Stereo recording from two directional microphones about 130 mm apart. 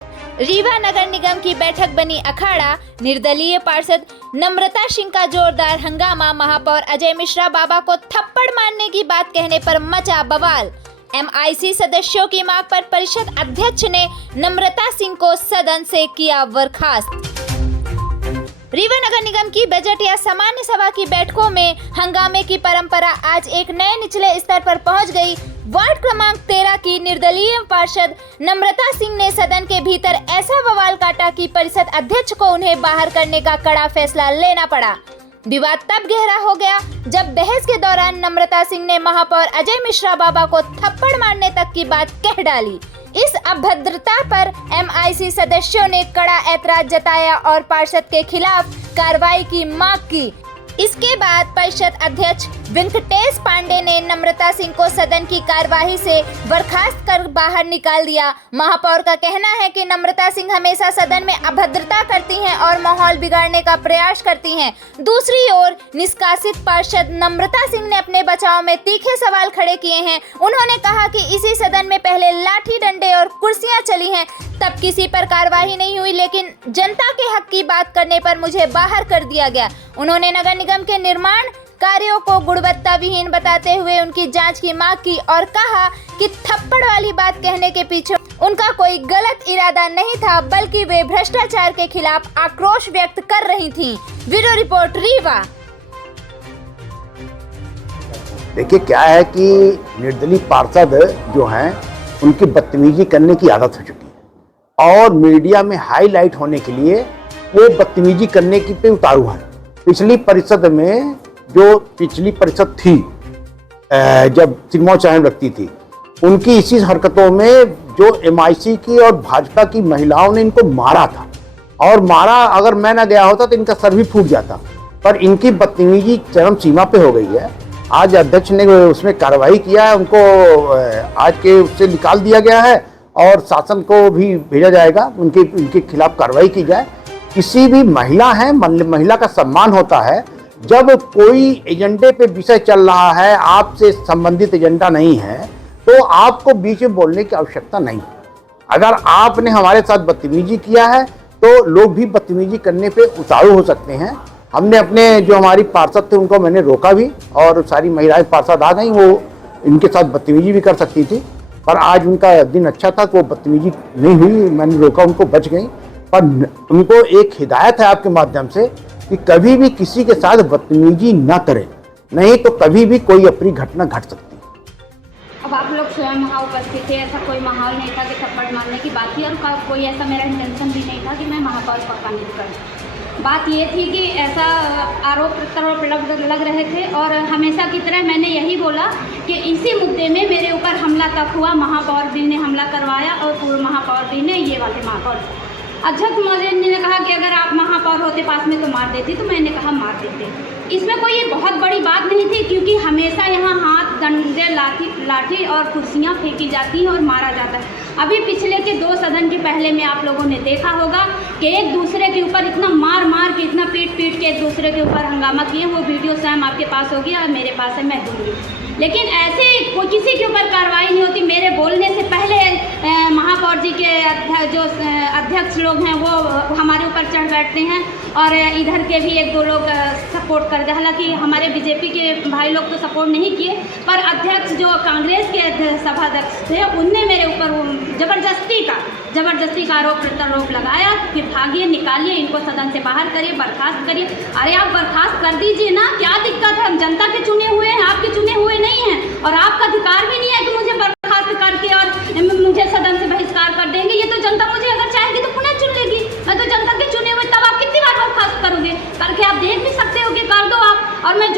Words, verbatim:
रीवा नगर निगम की बैठक बनी अखाड़ा, निर्दलीय पार्षद नम्रता सिंह का जोरदार हंगामा, महापौर अजय मिश्रा बाबा को थप्पड़ मारने की बात कहने पर मचा बवाल। एम आई सी सदस्यों की मांग पर परिषद अध्यक्ष ने नम्रता सिंह को सदन से किया बर्खास्त। रीवा नगर निगम की बजट या सामान्य सभा की बैठकों में हंगामे की परंपरा आज एक नए निचले स्तर पर पहुंच गई। वार्ड क्रमांक तेरह की निर्दलीय पार्षद नम्रता सिंह ने सदन के भीतर ऐसा बवाल काटा कि परिषद अध्यक्ष को उन्हें बाहर करने का कड़ा फैसला लेना पड़ा। विवाद तब गहरा हो गया जब बहस के दौरान नम्रता सिंह ने महापौर अजय मिश्रा बाबा को थप्पड़ मारने तक की बात कह डाली। इस अभद्रता पर एम आई सी सदस्यों ने कड़ा ऐतराज जताया और पार्षद के खिलाफ कार्रवाई की मांग की। इसके बाद परिषद अध्यक्ष वेंकटेश पांडे ने नम्रता सिंह को सदन की कार्यवाही से बर्खास्त कर बाहर निकाल दिया। महापौर का कहना है कि नम्रता सिंह हमेशा सदन में अभद्रता करती हैं और माहौल बिगाड़ने का प्रयास करती हैं। दूसरी ओर निष्कासित पार्षद नम्रता सिंह ने अपने बचाव में तीखे सवाल खड़े किए हैं। उन्होंने कहा कि इसी सदन में पहले लाठी डंडे और कुर्सियां चली हैं, तब किसी पर कार्रवाई नहीं हुई, लेकिन जनता के हक की बात करने पर मुझे बाहर कर दिया गया। उन्होंने नगर निगम के निर्माण कार्यों को गुणवत्ता विहीन बताते हुए उनकी जांच की मांग की और कहा कि थप्पड़ वाली बात कहने के पीछे उनका कोई गलत इरादा नहीं था, बल्कि वे भ्रष्टाचार के खिलाफ आक्रोश व्यक्त कर रही थीं। Bureau report, Rewa. देखिए क्या है कि निर्दलीय पार्षद जो हैं उनकी बदतमीजी करने की आदत हो चुकी है और मीडिया में हाईलाइट होने के लिए वो बदतमीजी करने की पे उतारू है। पिछली परिषद में जो पिछली परिषद थी, जब सिग्मो चाहन रखती थी, उनकी इसी हरकतों में जो एम आई सी की और भाजपा की महिलाओं ने इनको मारा था और मारा, अगर मैं ना गया होता तो इनका सर भी फूट जाता। पर इनकी बदतमीजी चरम सीमा पे हो गई है। आज अध्यक्ष ने उसमें कार्रवाई किया है, उनको आज के उससे निकाल दिया गया है और शासन को भी भेजा जाएगा, उनके उनके खिलाफ कार्रवाई की जाए। किसी भी महिला है, महिला का सम्मान होता है। जब कोई एजेंडे पे विषय चल रहा है, आपसे संबंधित एजेंडा नहीं है, तो आपको बीच में बोलने की आवश्यकता नहीं है। अगर आपने हमारे साथ बदतमीजी किया है तो लोग भी बदतमीजी करने पे उतारू हो सकते हैं। हमने अपने जो हमारी पार्षद थे उनको मैंने रोका भी और सारी महिलाएं पार्षद आ गई, वो इनके साथ बदतमीजी भी कर सकती थी, पर आज उनका दिन अच्छा था, वो बदतमीजी नहीं हुई, मैंने रोका, उनको बच गई। पर उनको एक हिदायत है आपके माध्यम से कि कभी भी किसी के साथ बदतमीजी न करें, नहीं तो कभी भी कोई अप्रिय घटना घट सकती है। अब आप लोग स्वयं वहाँ उपस्थित थे, ऐसा कोई माहौल नहीं था कि थप्पड़ मारने की बात थी और कोई ऐसा मेरा इंटेंशन भी नहीं था कि मैं महापौर पक्का नहीं करूँ। बात ये थी कि ऐसा आरोप प्रत्यारोप लग, लग रहे थे और हमेशा की तरह मैंने यही बोला कि इसी मुद्दे में मेरे ऊपर हमला तक हुआ। महापौर भी ने हमला करवाया और पूर्व महापौर भी ने, ये वाले महापौर अध्यक्ष महोदय ने कहा कि अगर आप महापौर होते पास में तो मार देती, तो मैंने कहा मार देते। इसमें कोई ये बहुत बड़ी बात नहीं थी, क्योंकि हमेशा यहाँ हाथ, डंडे, लाठी लाठी और कुर्सियाँ फेंकी जाती हैं और मारा जाता है। अभी पिछले के दो सदन के पहले में आप लोगों ने देखा होगा कि एक दूसरे के ऊपर इतना मार मार के, इतना पीट पीट के एक दूसरे के ऊपर हंगामा किए। वो वीडियो स्वयं आपके पास होगी और मेरे पास है, मैं दूँगी। लेकिन ऐसे कोई किसी के ऊपर कार्रवाई नहीं होती। मेरे बोलने से पहले महापौर जी के जो अध्यक्ष लोग हैं वो हमारे ऊपर चढ़ बैठते हैं और इधर के भी एक दो लोग सपोर्ट कर दे। हालांकि हमारे बीजेपी के भाई लोग तो सपोर्ट नहीं किए, पर अध्यक्ष जो कांग्रेस के सभाध्यक्ष थे उनने मेरे ऊपर ज़बरदस्ती का ज़बरदस्ती का आरोप प्रत्यारोप लगाया कि भागिए, निकालिए, इनको सदन से बाहर करिए, बर्खास्त करिए। अरे आप बर्खास्त कर दीजिए ना, क्या दिक्कत है? हम जनता के चुने हुए हैं, आपके चुने हुए नहीं हैं और आपका अधिकार भी नहीं है कि मुझे बर्खास्त करके और मुझे सदन से बहिष्कार कर देंगे। ये तो जनता मुझे अगर चाहेगी तो पुनः चुन लेगी। मैं तो जनता के चुने हुए, तब आप कितनी बार बर्खास्त करोगे? करके आप देख भी सकते हो कि कर दो आप। और मैं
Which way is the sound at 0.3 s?
50° right (ahead or behind).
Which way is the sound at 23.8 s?
30° right (ahead or behind).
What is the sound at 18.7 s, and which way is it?
A woman's voice, 55° right (ahead or behind).